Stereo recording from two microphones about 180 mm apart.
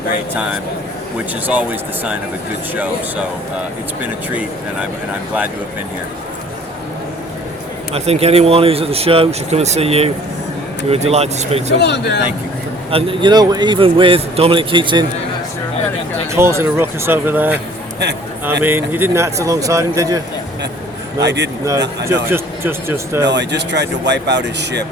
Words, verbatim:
Great time, which is always the sign of a good show. So uh, it's been a treat, and I'm and I'm glad to have been here. I think anyone who's at the show should come and see you. You're a delight to speak to. Come on, Dan. Thank you. And you know, even with Dominic Keating causing a ruckus over there, I mean, you didn't act alongside him, did you? No, I didn't. No, I just, just, just, just. Uh, no, I just tried to wipe out his ship.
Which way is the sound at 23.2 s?
70° right (ahead or behind).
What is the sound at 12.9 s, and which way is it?
A man's voice, 30° right (ahead or behind).